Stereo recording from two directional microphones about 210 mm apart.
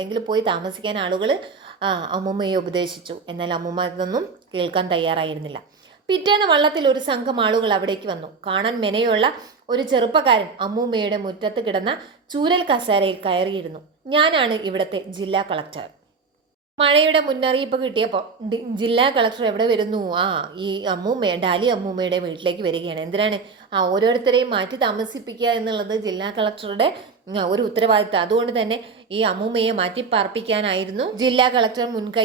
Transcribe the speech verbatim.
എങ്കിലും പോയി താമസിക്കാൻ ആളുകൾ അമ്മൂമ്മയെ ഉപദേശിച്ചു. എന്നാൽ അമ്മൂമ്മ ഇതൊന്നും കേൾക്കാൻ തയ്യാറായിരുന്നില്ല. പിറ്റേന്ന് വള്ളത്തിൽ ഒരു സംഘം ആളുകൾ അവിടേക്ക് വന്നു. കാണാൻ മെനയുള്ള ഒരു ചെറുപ്പക്കാരൻ അമ്മൂമ്മയുടെ മുറ്റത്ത് കിടന്ന ചൂരൽ കസേരയിൽ കയറിയിരുന്നു. ഞാനാണ് ഇവിടുത്തെ ജില്ലാ കളക്ടർ. മഴയുടെ മുന്നറിയിപ്പ് കിട്ടിയപ്പോൾ ജില്ലാ കളക്ടർ എവിടെ വരുന്നു? ആ ഈ അമ്മൂമ്മ ഡാലി അമ്മൂമ്മയുടെ വീട്ടിലേക്ക് വരികയാണ്. എന്തിനാണ്? ആ ഓരോരുത്തരെയും മാറ്റി താമസിപ്പിക്കുക എന്നുള്ളത് ജില്ലാ കളക്ടറുടെ ഒരു ഉത്തരവാദിത്തം. അതുകൊണ്ട് തന്നെ ഈ അമ്മൂമ്മയെ മാറ്റി പാർപ്പിക്കാനായിരുന്നു ജില്ലാ കളക്ടർ മുൻകൈ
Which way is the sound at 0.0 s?
20° right (ahead or behind).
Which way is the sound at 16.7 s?
25° right (ahead or behind).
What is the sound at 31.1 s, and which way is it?
Speech, 20° right (ahead or behind).